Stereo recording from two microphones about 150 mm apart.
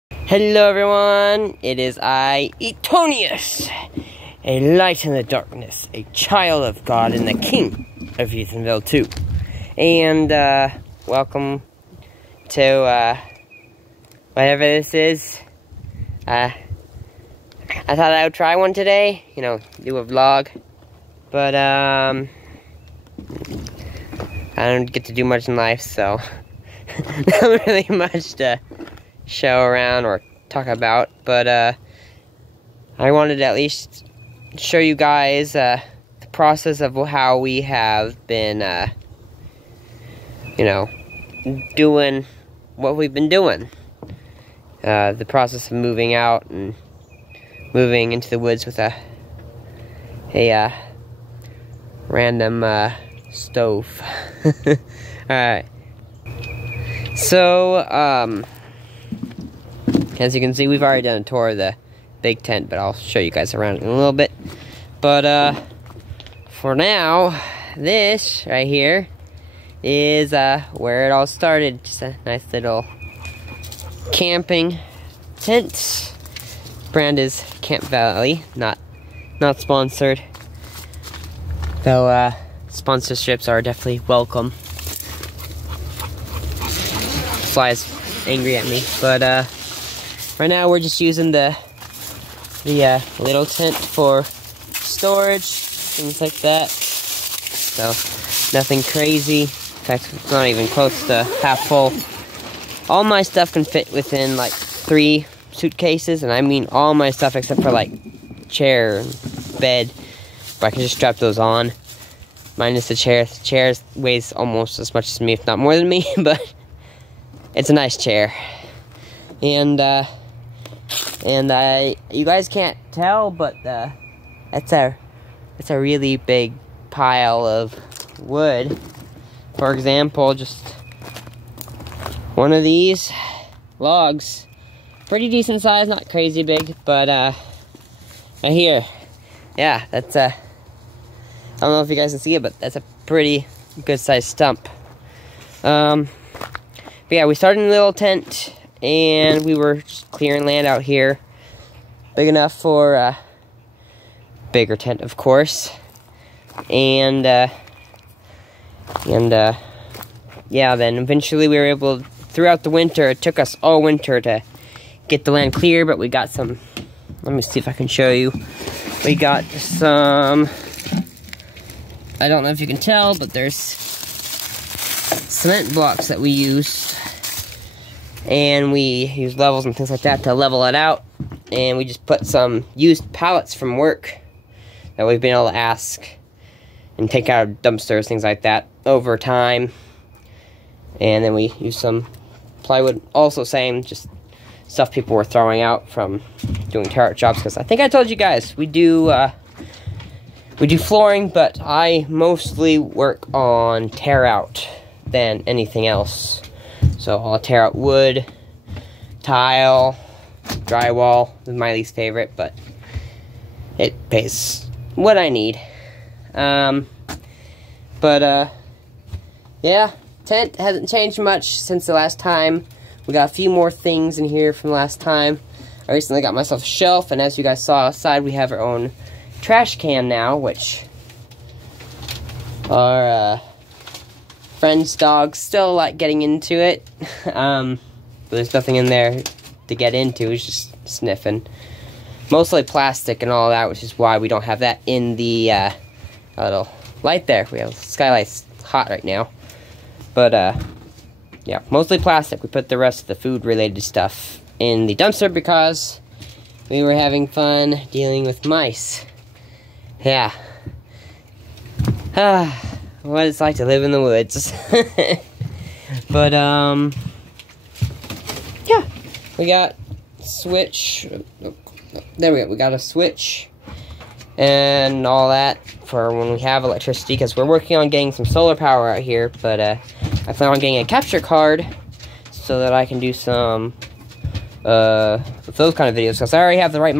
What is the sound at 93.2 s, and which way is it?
Speech, 50° right (ahead or behind).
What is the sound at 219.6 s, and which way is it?
Speech, 20° right (ahead or behind).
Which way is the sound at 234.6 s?
30° right (ahead or behind).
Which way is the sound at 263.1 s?
Centre (ahead or behind).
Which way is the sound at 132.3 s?
10° right (ahead or behind).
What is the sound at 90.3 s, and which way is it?
Speech, 25° right (ahead or behind).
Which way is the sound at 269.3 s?
45° right (ahead or behind).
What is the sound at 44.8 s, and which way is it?
Speech, 10° left (ahead or behind).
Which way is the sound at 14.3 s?
10° left (ahead or behind).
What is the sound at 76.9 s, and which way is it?
Speech, 15° right (ahead or behind).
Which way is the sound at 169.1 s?
15° left (ahead or behind).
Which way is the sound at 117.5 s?
Centre (ahead or behind).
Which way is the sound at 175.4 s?
90° right.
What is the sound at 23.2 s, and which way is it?
Boat, 20° left (ahead or behind).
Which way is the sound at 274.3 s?
5° right (ahead or behind).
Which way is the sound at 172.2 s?
50° right (ahead or behind).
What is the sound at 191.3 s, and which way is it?
Speech, 30° right (ahead or behind).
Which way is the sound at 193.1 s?
Centre (ahead or behind).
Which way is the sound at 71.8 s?
10° right (ahead or behind).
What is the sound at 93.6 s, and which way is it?
Speech, 25° right (ahead or behind).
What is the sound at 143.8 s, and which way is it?
Speech, 5° right (ahead or behind).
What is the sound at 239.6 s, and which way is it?
Speech, 5° right (ahead or behind).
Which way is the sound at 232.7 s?
30° right (ahead or behind).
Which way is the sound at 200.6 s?
Centre (ahead or behind).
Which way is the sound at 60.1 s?
10° right (ahead or behind).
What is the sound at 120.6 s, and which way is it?
Biting, 10° left (ahead or behind).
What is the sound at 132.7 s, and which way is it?
Speech, 30° right (ahead or behind).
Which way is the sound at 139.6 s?
Centre (ahead or behind).